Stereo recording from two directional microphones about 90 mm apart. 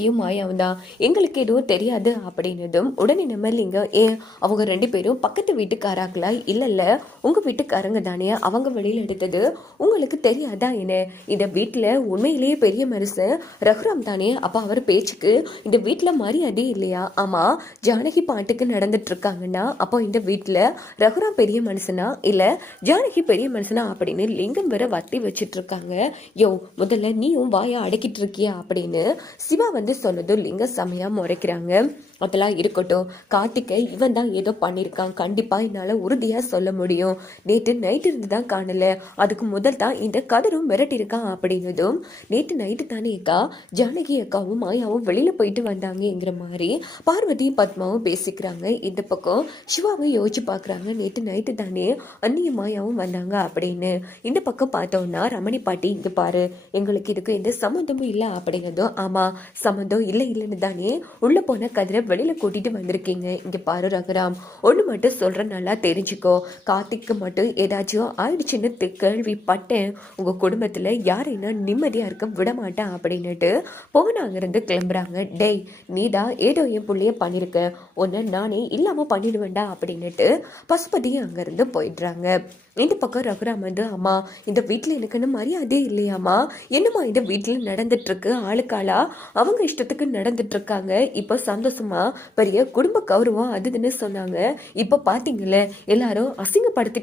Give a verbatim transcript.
மாயாவும் தான் எங்களுக்கு எதுவும் தெரியாது அப்படின்னதும் உடனே நம்ம லிங்கம் ஏன் அவங்க ரெண்டு பேரும் பக்கத்து வீட்டுக்காராங்களா? இல்லை இல்லை உங்கள் வீட்டுக்காரங்க தானே, அவங்க வெளியில் எடுத்தது உங்களுக்கு தெரியாதா என்ன? இந்த வீட்டில் உண்மையிலேயே பெரிய மனுஷன் ரகுராம் தானே, அப்போ அவர் பேச்சுக்கு இந்த வீட்டில் மரியாதை இல்லையா? ஆமாம், ஜானகி பாட்டுக்கு நடந்துட்டு இருக்காங்கன்னா அப்போ இந்த வீட்டில் ரகுராம் பெரிய மனுஷனா இல்லை ஜானகி பெரிய மனுஷனா அப்படின்னு லிங்கம் வேற வத்தி வச்சிட்டு இருக்காங்க. யோ முதல்ல நீயும் வாயா அடக்கிட்டு இருக்கியா அப்படின்னு சிவா வந்து சொன்னதும் லிங்க செமையா முறைக்கிறாங்க. அதெல்லாம் இருக்கட்டும், கார்த்திகை இவன் தான் ஏதோ பண்ணியிருக்கான், கண்டிப்பா என்னால உறுதியா சொல்ல முடியும். நேற்று நைட்டு இருந்து தான் காணல, அதுக்கு முதல் தான் இந்த கதரும் மிரட்டிருக்கான் அப்படின்னதும் நேற்று நைட்டு தானே அக்கா ஜானகி அக்காவும் மாயாவும் வெளியில போயிட்டு வந்தாங்கிற மாதிரி பார்வதி பத்மாவும் பேசிக்கிறாங்க. இந்த பக்கம் சிவாவும் யோசிச்சு பாக்குறாங்க, நேற்று நைட்டு தானே அண்ணியும் மாயாவும் வந்தாங்க அப்படின்னு. இந்த பக்கம் பார்த்தோம்னா ரமணி பாட்டி இங்க பாரு, எங்களுக்கு இதுக்கு எந்த சம்மந்தமும் இல்லை அப்படின்னதும் ஆமா சம்மந்தம் இல்லை இல்லைன்னு தானே உள்ள போன கதிரை வெளியில கூட்டிட்டு வந்திருக்கீங்க. இங்க பாரு ரகுராம், ஒண்ணு மட்டும் சொல்ற நல்லா தெரிஞ்சுக்கோ, கார்த்திக்கு மட்டும் ஏதாச்சும் ஆயிடுச்சுன்னு கேள்விப்பட்டேன், உங்க குடும்பத்துல யாரைனா நிம்மதியா இருக்க விட மாட்டேன் அப்படின்னுட்டு போனாங்க இருந்து கிளம்புறாங்க. டேய் நீதான் ஏதோ என் புள்ளைய பண்ணிருக்க, ஒன்னு நானே இல்லாம பண்ணிடுவேண்டா அப்படின்னுட்டு பசுபதியும் அங்க இருந்து போயிடுறாங்க. இந்த பக்கம் ரகுராம் வந்து அம்மா இந்த வீட்டுல எனக்குன்னு மரியாதை இல்லையாமா, என்னம்மா இந்த வீட்டுல நடந்துட்டு இருக்கு, ஆளுக்காளா அவங்க இஷ்டத்துக்கு நடந்துட்டு இருக்காங்க. இப்ப சந்தோஷமா பெரிய குடும்ப கௌரவம் அதுன்னு சொன்னாங்க, இப்ப பாத்தீங்களே எல்லாரும் அசிங்கப்படுத்தி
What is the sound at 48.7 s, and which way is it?
A woman's voice, 30° left (ahead or behind).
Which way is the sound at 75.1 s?
30° left (ahead or behind).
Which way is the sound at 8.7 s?
70° left (ahead or behind).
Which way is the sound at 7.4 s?
25° left (ahead or behind).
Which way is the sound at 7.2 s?
10° left (ahead or behind).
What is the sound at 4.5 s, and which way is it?
Speech, 50° left (ahead or behind).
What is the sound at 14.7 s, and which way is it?
A woman's voice, 45° left (ahead or behind).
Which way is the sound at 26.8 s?
90° left.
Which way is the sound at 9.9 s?
40° left (ahead or behind).